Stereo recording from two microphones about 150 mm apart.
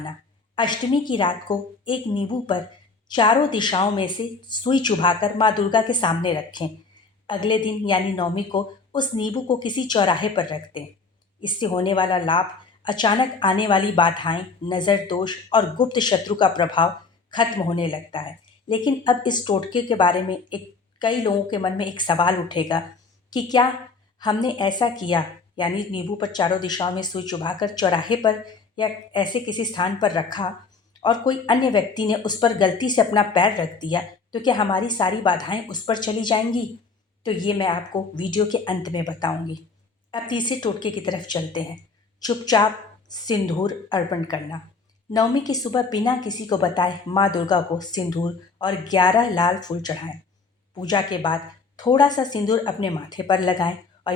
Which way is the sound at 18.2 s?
35° left (ahead or behind).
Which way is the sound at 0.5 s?
30° left (ahead or behind).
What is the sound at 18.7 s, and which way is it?
A woman's voice, 30° left (ahead or behind).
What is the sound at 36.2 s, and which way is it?
A woman's voice, 30° left (ahead or behind).